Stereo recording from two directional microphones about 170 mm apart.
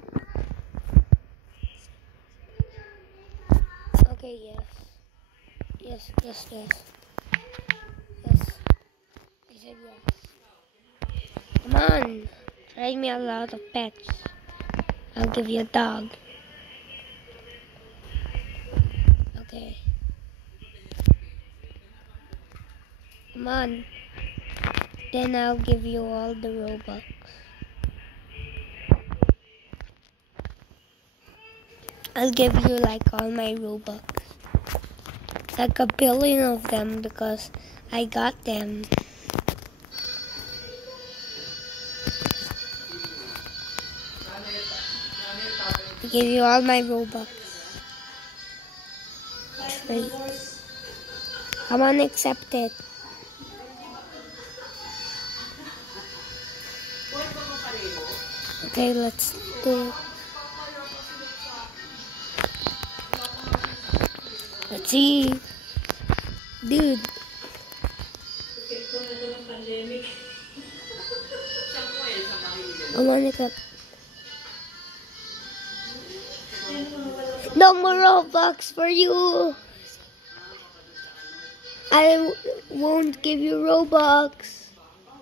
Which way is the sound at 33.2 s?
5° left (ahead or behind).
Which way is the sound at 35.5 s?
Centre (ahead or behind).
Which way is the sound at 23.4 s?
30° left (ahead or behind).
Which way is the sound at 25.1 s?
45° left (ahead or behind).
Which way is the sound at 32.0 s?
Centre (ahead or behind).